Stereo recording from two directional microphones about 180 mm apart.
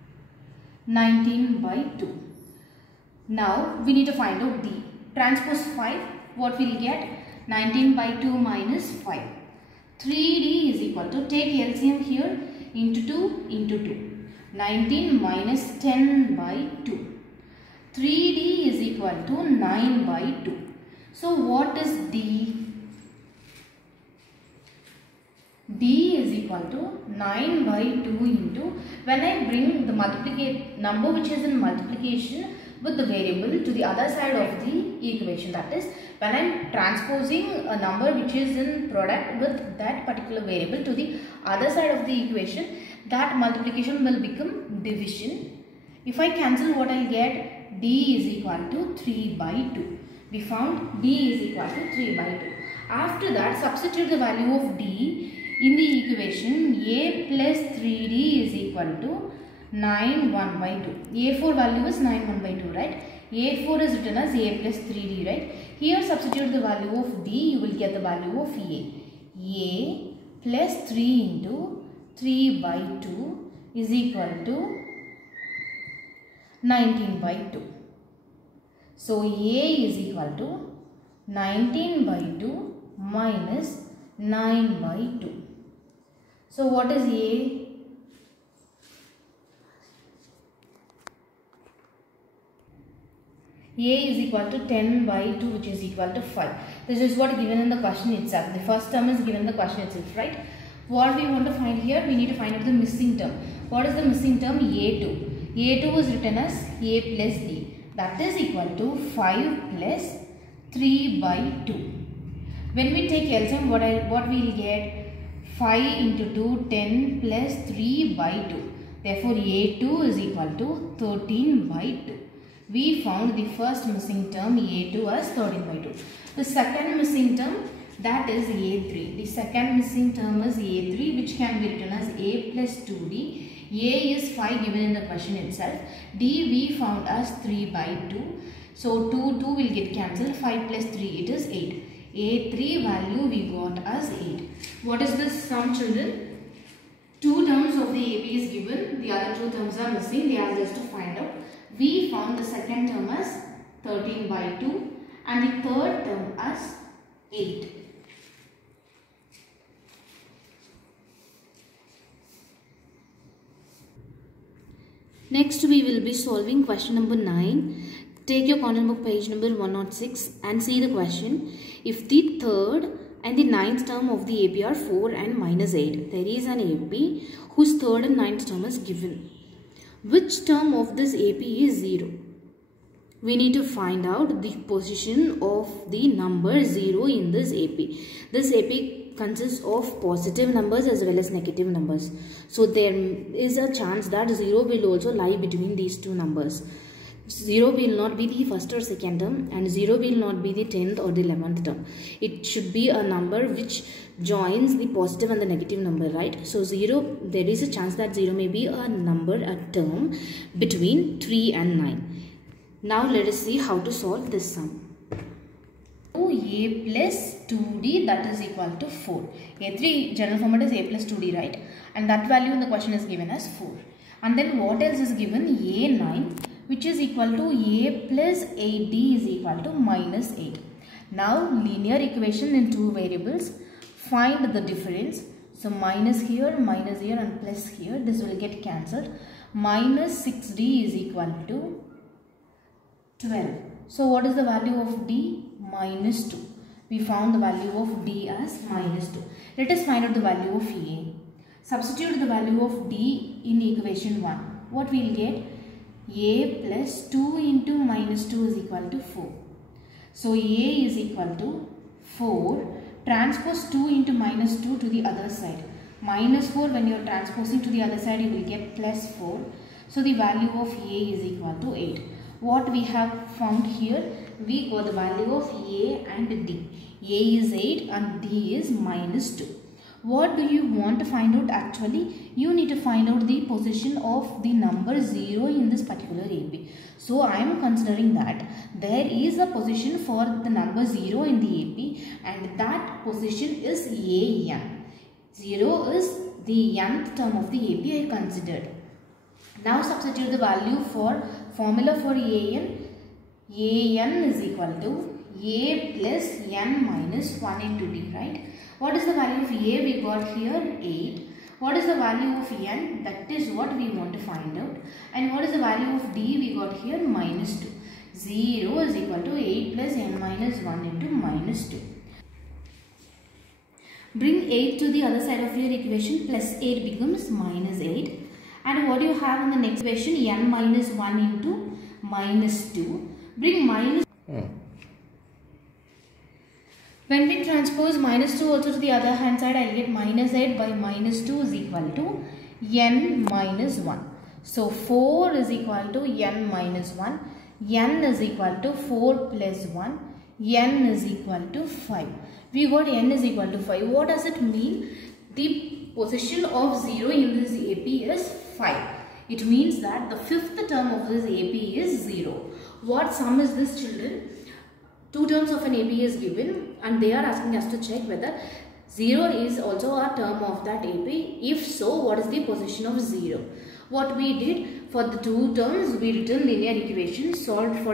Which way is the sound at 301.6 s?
50° left (ahead or behind).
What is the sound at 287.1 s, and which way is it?
A woman's voice, 50° left (ahead or behind).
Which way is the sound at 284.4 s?
45° left (ahead or behind).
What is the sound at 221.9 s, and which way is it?
A woman's voice, 60° left (ahead or behind).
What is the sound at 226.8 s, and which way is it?
A woman's voice, 65° left (ahead or behind).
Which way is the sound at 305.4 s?
20° left (ahead or behind).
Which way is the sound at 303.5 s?
60° left (ahead or behind).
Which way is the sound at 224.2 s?
55° left (ahead or behind).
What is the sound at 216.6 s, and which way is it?
A woman's voice, 55° left (ahead or behind).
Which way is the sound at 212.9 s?
30° left (ahead or behind).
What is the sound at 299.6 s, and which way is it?
A woman's voice, 55° left (ahead or behind).